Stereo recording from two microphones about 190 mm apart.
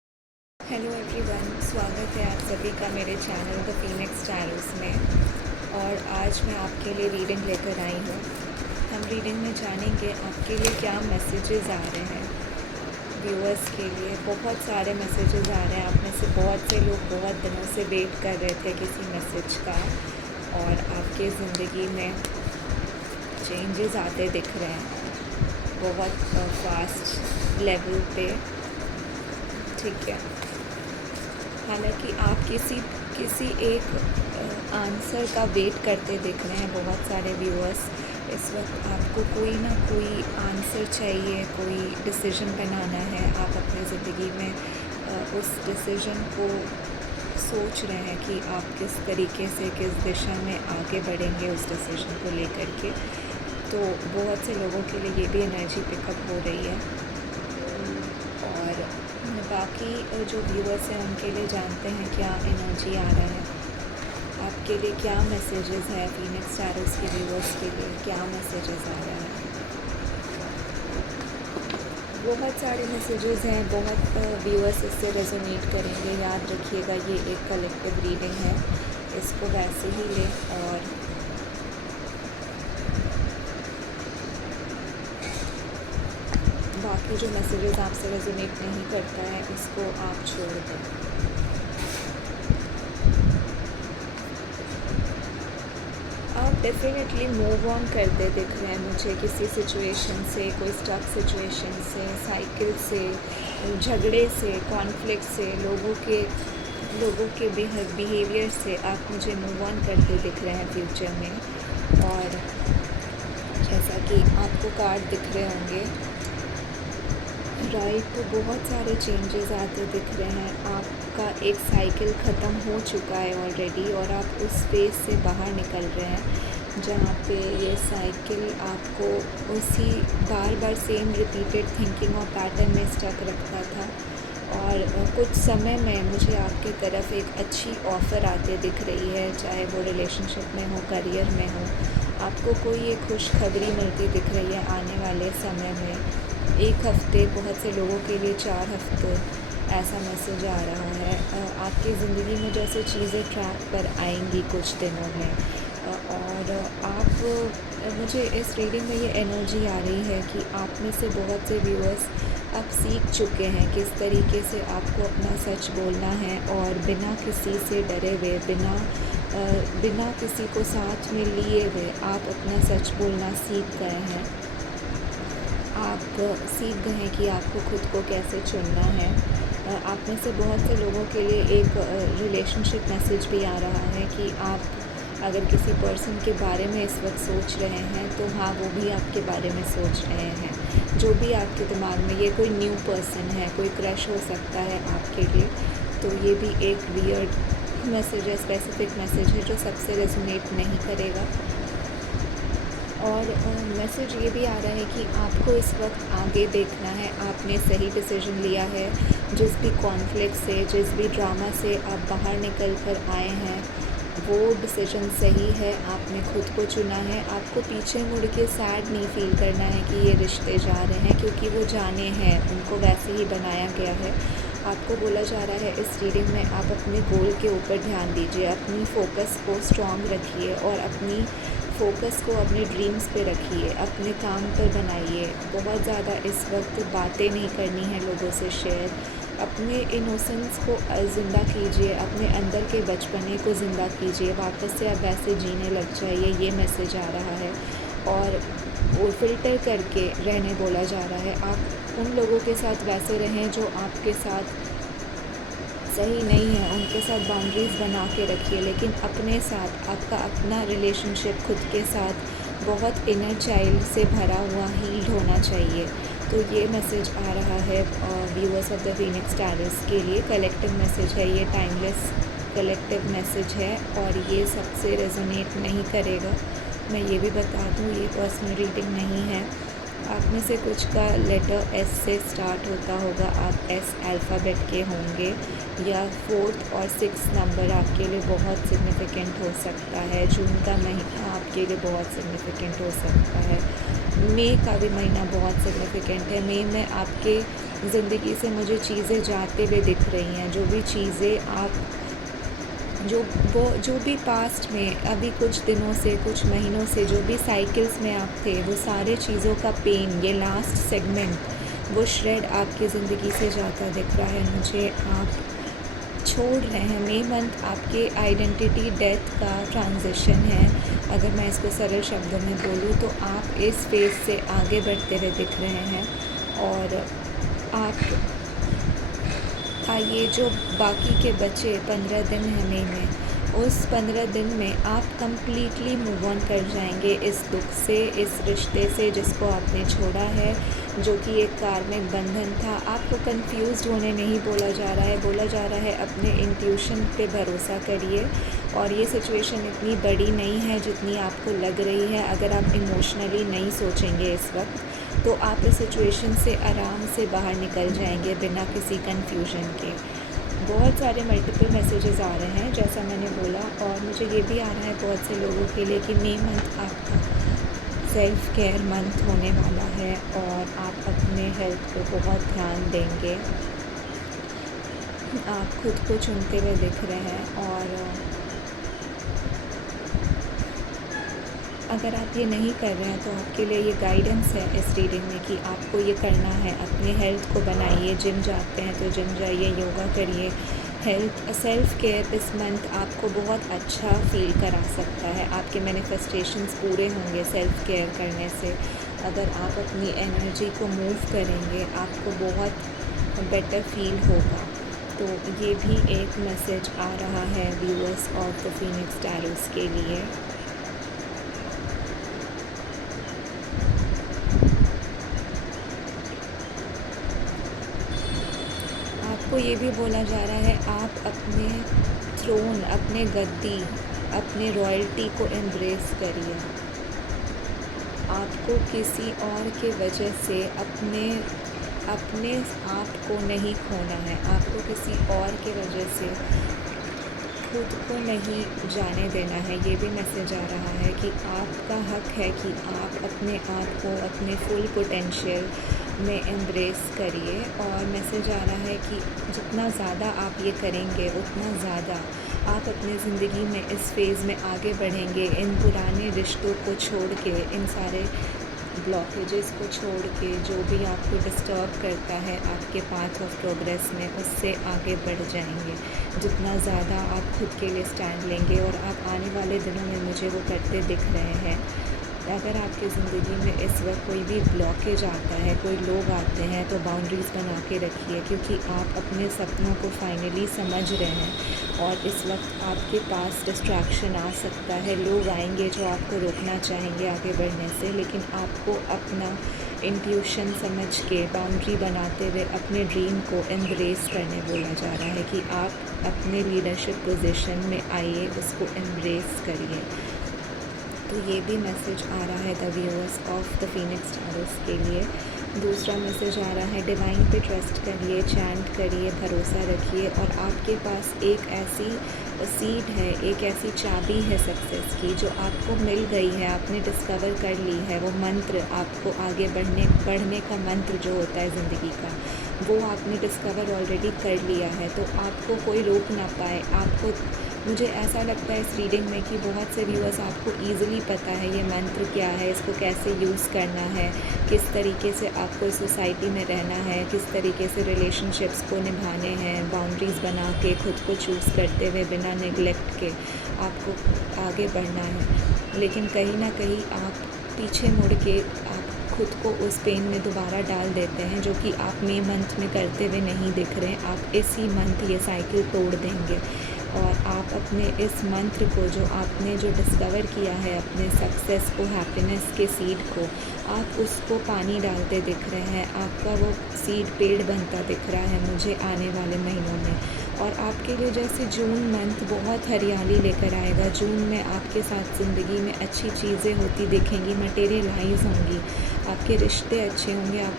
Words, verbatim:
Hello everyone, स्वागत है आप सभी का मेरे चैनल द फीनिक्स टैरोस में। और आज मैं आपके लिए रीडिंग लेकर आई हूँ। हम रीडिंग में जानेंगे आपके लिए क्या मैसेजेस आ रहे हैं। व्यूअर्स के लिए बहुत सारे मैसेजेस आ रहे हैं। आप में से बहुत से लोग बहुत दिनों से वेट कर रहे थे किसी मैसेज का, और आपके ज़िंदगी में चेंजेस आते दिख रहे हैं बहुत फास्ट लेवल पे। ठीक है, हालांकि आप किसी किसी एक आंसर का वेट करते दिख रहे हैं। बहुत सारे व्यूअर्स इस वक्त आपको कोई ना कोई आंसर चाहिए, कोई डिसीजन बनाना है। आप अपनी ज़िंदगी में उस डिसीजन को सोच रहे हैं कि आप किस तरीके से, किस दिशा में आगे बढ़ेंगे उस डिसीजन को लेकर के। तो बहुत से लोगों के लिए ये भी एनर्जी पिकअप हो रही है। और बाकी जो व्यूअर्स हैं उनके लिए जानते हैं क्या एनर्जी आ रहा है आपके लिए, क्या मैसेजेस है फीनिक्स टैरोस के व्यूअर्स के लिए, क्या मैसेजेस आ रहा है। बहुत सारे मैसेजेस हैं, बहुत व्यूअर्स इससे रेजोनेट करेंगे। याद रखिएगा ये एक कलेक्टिव रीडिंग है, इसको वैसे ही लें। और बाकी जो मैसेजेस आपसे रेजोनेट नहीं करता है उसको आप छोड़ दें। आप डेफिनेटली मूव ऑन करते दिख रहे हैं मुझे किसी सिचुएशन से, कोई स्टक सिचुएशन से, साइकिल से, झगड़े से, कॉन्फ्लिक्ट से, लोगों के लोगों के बिहेवियर से आप मुझे मूव ऑन करते दिख रहे हैं फ्यूचर में। और जैसा कि आपको कार्ड दिख रहे होंगे राइट, तो बहुत सारे चेंजेस आते दिख रहे हैं। आपका एक साइकिल ख़त्म हो चुका है ऑलरेडी, और आप उस फेज से बाहर निकल रहे हैं जहाँ पे ये साइकिल आपको उसी बार बार सेम रिपीटेड थिंकिंग और पैटर्न में स्टक रखता था। और कुछ समय में मुझे आपकी तरफ एक अच्छी ऑफ़र आते दिख रही है, चाहे वो रिलेशनशिप में हो, करियर में हो। आपको कोई एक खुशखबरी मिलती दिख रही है आने वाले समय में। एक हफ़्ते, बहुत से लोगों के लिए चार हफ्ते ऐसा मैसेज आ रहा है। आपकी ज़िंदगी में जैसे चीज़ें ट्रैक पर आएंगी कुछ दिनों में, और आप मुझे इस रीडिंग में ये एनर्जी आ रही है कि आप में से बहुत से व्यूअर्स आप सीख चुके हैं किस तरीके से आपको अपना सच बोलना है और बिना किसी से डरे हुए, बिना बिना किसी को साथ में लिए हुए आप अपना सच बोलना सीख गए हैं। आप सीख गए हैं कि आपको खुद को कैसे चुनना है। आप में से बहुत से लोगों के लिए एक रिलेशनशिप मैसेज भी आ रहा है कि आप अगर किसी पर्सन के बारे में इस वक्त सोच रहे हैं तो हाँ, वो भी आपके बारे में सोच रहे हैं। जो भी आपके दिमाग में, ये कोई न्यू पर्सन है, कोई क्रश हो सकता है आपके लिए, तो ये भी एक वियर्ड मैसेज है, स्पेसिफिक मैसेज है जो सबसे रेजोनेट नहीं करेगा। और मैसेज ये भी आ रहा है कि आपको इस वक्त आगे देखना है। आपने सही डिसीजन लिया है। जिस भी कॉन्फ्लिक्ट से, जिस भी ड्रामा से आप बाहर निकल कर आए हैं, वो डिसीजन सही है। आपने खुद को चुना है। आपको पीछे मुड़ के सैड नहीं फील करना है कि ये रिश्ते जा रहे हैं, क्योंकि वो जाने हैं, उनको वैसे ही बनाया गया है। आपको बोला जा रहा है इस रीडिंग में आप अपने गोल के ऊपर ध्यान दीजिए, अपनी फ़ोकस को स्ट्रॉन्ग रखिए और अपनी फ़ोकस को अपने ड्रीम्स पे रखिए, अपने काम पर बनाइए। बहुत ज़्यादा इस वक्त बातें नहीं करनी है लोगों से शेयर। अपने इनोसेंस को ज़िंदा कीजिए, अपने अंदर के बचपने को ज़िंदा कीजिए, वापस से आप वैसे जीने लग जाइए, ये मैसेज आ रहा है। और वो फ़िल्टर करके रहने बोला जा रहा है। आप उन लोगों के साथ वैसे रहें जो आपके साथ सही नहीं है, उनके साथ बाउंड्रीज़ बना के रखिए, लेकिन अपने साथ, आपका अपना रिलेशनशिप खुद के साथ बहुत इनर चाइल्ड से भरा हुआ हील्ड होना चाहिए। तो ये मैसेज आ रहा है व्यूअर्स ऑफ द फीनिक्स टैरोस के लिए। कलेक्टिव मैसेज है ये, टाइमलेस कलेक्टिव मैसेज है और ये सबसे रेजोनेट नहीं करेगा। मैं ये भी बता दूँ, ये पर्सनल रीडिंग नहीं है। आप में से कुछ का लेटर एस से स्टार्ट होता होगा, आप एस अल्फ़ाबेट के होंगे, या फोर्थ और सिक्स नंबर आपके लिए बहुत सिग्निफिकेंट हो सकता है। जून का महीना आपके लिए बहुत सिग्निफिकेंट हो सकता है। मई का भी महीना बहुत सिग्निफिकेंट है। मई में आपके ज़िंदगी से मुझे चीज़ें जाते हुए दिख रही हैं। जो भी चीज़ें आप जो वो जो भी पास्ट में अभी कुछ दिनों से कुछ महीनों से जो भी साइकिल्स में आप थे, वो सारे चीज़ों का पेन, ये लास्ट सेगमेंट वो श्रेड आपकी ज़िंदगी से जाता दिख रहा है मुझे। आप छोड़ रहे हैं। मई मंथ आपके आइडेंटिटी डेथ का ट्रांजिशन है। अगर मैं इसको सरल शब्दों में बोलूँ तो आप इस फेज़ से आगे बढ़ते हुए दिख रहे हैं। और आप ये जो बाकी के बचे पंद्रह दिन हैं मई में, उस पंद्रह दिन में आप कंप्लीटली मूव ऑन कर जाएंगे इस दुख से, इस रिश्ते से जिसको आपने छोड़ा है, जो कि एक कार्मिक बंधन था। आपको कंफ्यूज्ड होने नहीं बोला जा रहा है, बोला जा रहा है अपने इंट्यूशन पे भरोसा करिए। और ये सिचुएशन इतनी बड़ी नहीं है जितनी आपको लग रही है। अगर आप इमोशनली नहीं सोचेंगे इस वक्त, तो आप इस सिचुएशन से आराम से बाहर निकल जाएंगे बिना किसी कंफ्यूजन के। बहुत सारे मल्टीपल मैसेजेस आ रहे हैं जैसा मैंने बोला, और मुझे ये भी आ रहा है बहुत से लोगों के लिए कि मई मंथ आपका सेल्फ केयर मंथ होने वाला है और आप अपने हेल्थ पे बहुत ध्यान देंगे। आप खुद को चुनते हुए दिख रहे हैं। और अगर आप ये नहीं कर रहे हैं तो आपके लिए ये गाइडेंस है इस रीडिंग में कि आपको ये करना है। अपने हेल्थ को बनाइए, जिम जाते हैं तो जिम जाइए, योगा करिए। हेल्थ सेल्फ केयर इस मंथ आपको बहुत अच्छा फील करा सकता है। आपके मैनिफेस्टेशंस पूरे होंगे सेल्फ केयर करने से। अगर आप अपनी एनर्जी को मूव करेंगे, आपको बहुत बेटर फील होगा। तो ये भी एक मैसेज आ रहा है व्यूअर्स ऑफ द फीनिक्स टैरोस के लिए। आपको ये भी बोला जा रहा है आप अपने थ्रोन, अपने गद्दी, अपने रॉयल्टी को एम्ब्रेस करिए। आपको किसी और के वजह से अपने अपने आप को नहीं खोना है। आपको किसी और के वजह से खुद को नहीं जाने देना है। ये भी मैसेज आ रहा है कि आपका हक है कि आप अपने आप को अपने फुल पोटेंशियल में एम्ब्रेस करिए। और मैसेज आ रहा है कि जितना ज़्यादा आप ये करेंगे उतना ज़्यादा आप अपनी ज़िंदगी में इस फेज़ में आगे बढ़ेंगे। इन पुराने रिश्तों को छोड़ के, इन सारे ब्लॉकेजेस को छोड़ के, जो भी आपको डिस्टर्ब करता है आपके पाथ ऑफ प्रोग्रेस में, उससे आगे बढ़ जाएंगे। जितना ज़्यादा आप खुद के लिए स्टैंड लेंगे, और आप आने वाले दिनों में मुझे वो करते दिख रहे हैं। अगर आपकी ज़िंदगी में इस वक्त कोई भी ब्लॉकेज आता है, कोई लोग आते हैं, तो बाउंड्रीज़ बना के रखिए, क्योंकि आप अपने सपनों को फाइनली समझ रहे हैं। और इस वक्त आपके पास डिस्ट्रैक्शन आ सकता है, लोग आएंगे जो आपको रोकना चाहेंगे आगे बढ़ने से, लेकिन आपको अपना इंट्यूशन समझ के बाउंड्री बनाते हुए अपने ड्रीम को एम्ब्रेस करने बोला जा रहा है कि आप अपने लीडरशिप पोजीशन में आइए, उसको एम्ब्रेस करिए। तो ये भी मैसेज आ रहा है the viewers of the Phoenix टैरोस के लिए। दूसरा मैसेज आ रहा है डिवाइन पे ट्रस्ट करिए, चैंट करिए, भरोसा रखिए। और आपके पास एक ऐसी सीड है, एक ऐसी चाबी है सक्सेस की जो आपको मिल गई है, आपने डिस्कवर कर ली है। वो मंत्र, आपको आगे बढ़ने बढ़ने का मंत्र जो होता है ज़िंदगी का, वो आपने डिस्कवर ऑलरेडी कर लिया है। तो आपको कोई रोक ना पाए। आपको, मुझे ऐसा लगता है इस रीडिंग में कि बहुत से व्यूअर्स आपको ईज़िली पता है ये मंत्र क्या है, इसको कैसे यूज़ करना है, किस तरीके से आपको सोसाइटी में रहना है, किस तरीके से रिलेशनशिप्स को निभाने हैं, बाउंड्रीज़ बना के खुद को चूज़ करते हुए बिना नेगलेक्ट के आपको आगे बढ़ना है। लेकिन कहीं ना कहीं आप पीछे मुड़ के आप खुद को उस पेन में दोबारा डाल देते हैं, जो कि आप मई मंथ में करते हुए नहीं दिख रहे हैं। आप इसी मंथ ये साइकिल तोड़ देंगे और आप अपने इस मंत्र को, जो आपने जो डिस्कवर किया है, अपने सक्सेस को, हैप्पीनेस के सीड को, आप उसको पानी डालते दिख रहे हैं। आपका वो सीड पेड़ बनता दिख रहा है मुझे आने वाले महीनों में। और आपके लिए जैसे जून मंथ बहुत हरियाली लेकर आएगा, जून में आपके साथ ज़िंदगी में अच्छी चीज़ें होती दिखेंगी, मटेरियलाइज होंगी, आपके रिश्ते अच्छे होंगे, आप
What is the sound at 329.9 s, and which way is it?
Speech, 30° right (ahead or behind).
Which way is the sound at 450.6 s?
35° right (ahead or behind).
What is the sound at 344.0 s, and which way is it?
Speech, 30° right (ahead or behind).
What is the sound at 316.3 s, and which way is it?
Speech, 30° right (ahead or behind).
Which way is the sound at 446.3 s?
40° right (ahead or behind).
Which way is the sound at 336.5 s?
35° right (ahead or behind).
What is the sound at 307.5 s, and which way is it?
Speech, 30° right (ahead or behind).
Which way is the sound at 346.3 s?
30° right (ahead or behind).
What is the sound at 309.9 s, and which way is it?
Speech, 30° right (ahead or behind).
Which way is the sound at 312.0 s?
30° right (ahead or behind).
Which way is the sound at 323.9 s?
30° right (ahead or behind).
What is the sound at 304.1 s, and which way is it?
Speech, 30° right (ahead or behind).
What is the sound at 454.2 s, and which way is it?
Speech, 35° right (ahead or behind).